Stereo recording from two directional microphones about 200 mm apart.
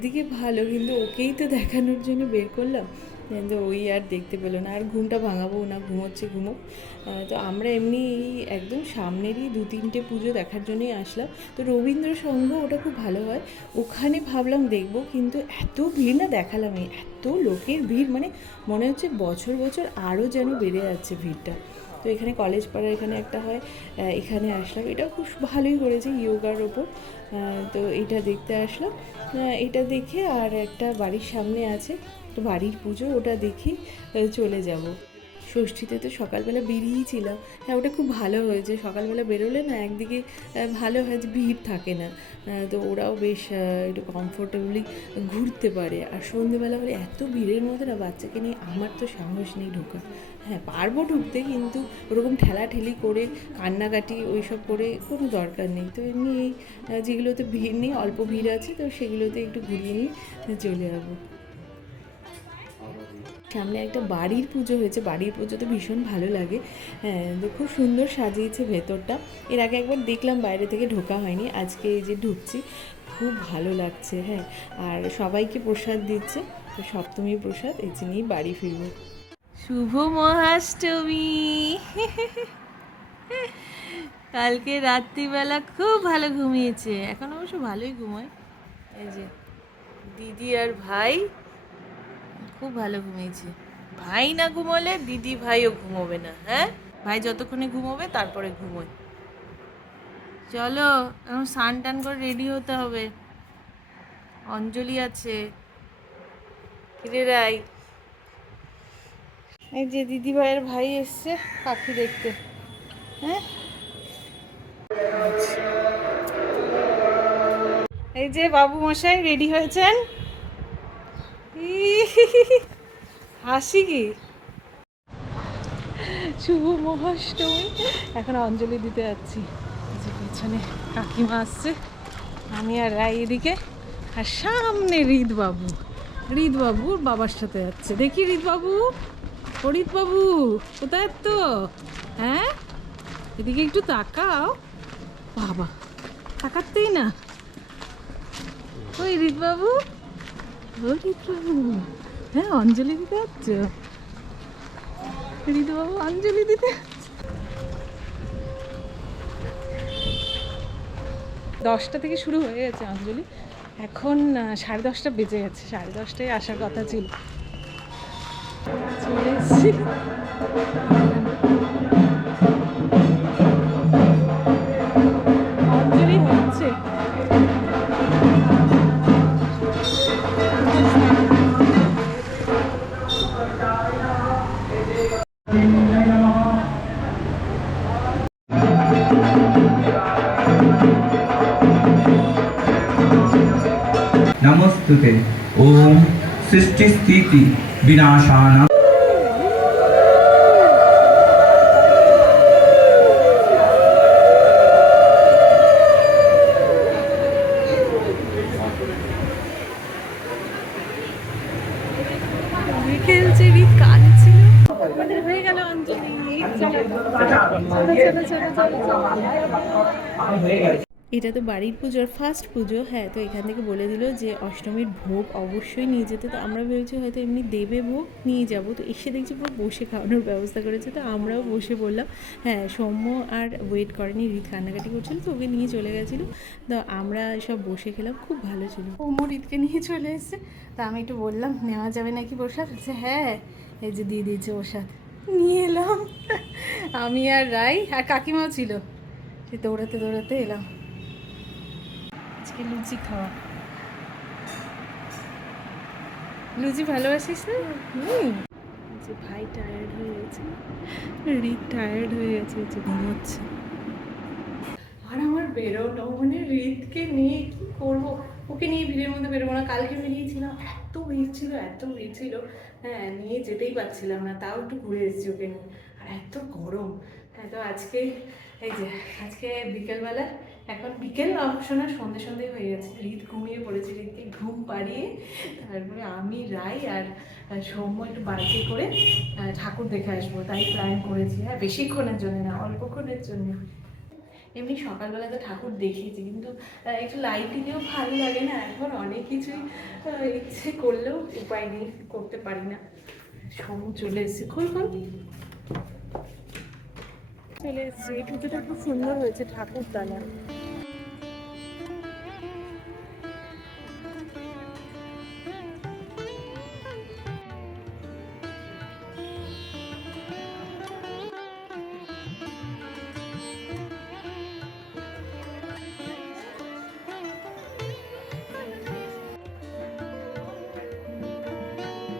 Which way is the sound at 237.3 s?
35° left (ahead or behind).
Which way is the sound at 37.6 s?
40° left (ahead or behind).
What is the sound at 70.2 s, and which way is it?
A woman's voice, 35° left (ahead or behind).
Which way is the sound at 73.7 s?
30° left (ahead or behind).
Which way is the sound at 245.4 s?
15° right (ahead or behind).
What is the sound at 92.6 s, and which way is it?
Speech, 5° right (ahead or behind).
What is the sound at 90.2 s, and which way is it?
Speech, 10° right (ahead or behind).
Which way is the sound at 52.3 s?
40° left (ahead or behind).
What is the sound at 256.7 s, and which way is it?
A woman's voice, 5° right (ahead or behind).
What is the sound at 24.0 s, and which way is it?
A woman's voice, 35° left (ahead or behind).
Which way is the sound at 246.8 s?
15° right (ahead or behind).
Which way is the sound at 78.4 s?
Centre (ahead or behind).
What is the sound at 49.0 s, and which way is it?
A woman's voice, 35° left (ahead or behind).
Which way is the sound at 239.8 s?
10° right (ahead or behind).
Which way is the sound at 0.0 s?
40° left (ahead or behind).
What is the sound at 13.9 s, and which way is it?
A woman's voice, 40° left (ahead or behind).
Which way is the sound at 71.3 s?
35° left (ahead or behind).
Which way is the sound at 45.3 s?
40° left (ahead or behind).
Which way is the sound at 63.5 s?
35° left (ahead or behind).